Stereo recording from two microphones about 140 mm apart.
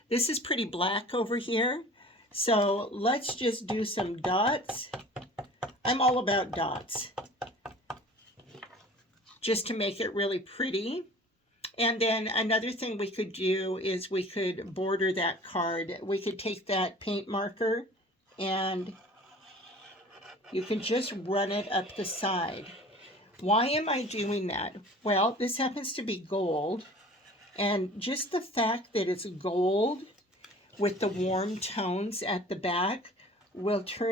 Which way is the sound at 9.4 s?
45° left (ahead or behind).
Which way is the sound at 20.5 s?
40° left (ahead or behind).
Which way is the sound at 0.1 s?
45° left (ahead or behind).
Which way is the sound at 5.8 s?
40° left (ahead or behind).